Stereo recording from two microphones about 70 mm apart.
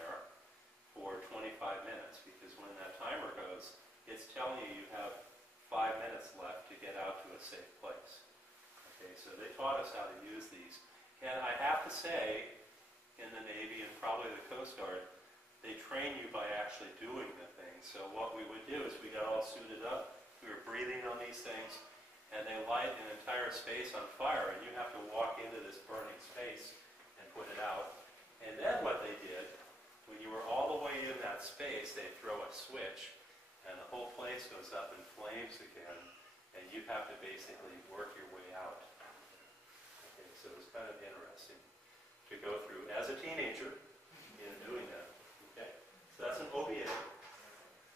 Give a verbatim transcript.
there for twenty-five minutes, because when that timer goes, it's telling you you have five minutes left to get out to a safe place. Okay, so they taught us how to use these. And I have to say, in the Navy and probably the Coast Guard, they train you by actually doing the thing. So what we would do is we got all suited up, we were breathing on these things, and they light an entire space on fire, and you have to walk into this burning space and put it out. And then what they did, when you were all the way in that space, they throw a switch, and the whole place goes up in flames again, and you have to basically work your way out. Okay, so it was kind of interesting to go through as a teenager in doing that. Okay, so that's an O B A.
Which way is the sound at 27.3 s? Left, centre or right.
Centre.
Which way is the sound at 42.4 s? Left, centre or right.
Centre.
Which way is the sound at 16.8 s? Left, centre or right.
Centre.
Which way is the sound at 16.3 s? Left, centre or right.
Centre.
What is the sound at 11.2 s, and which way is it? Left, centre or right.
Speech, centre.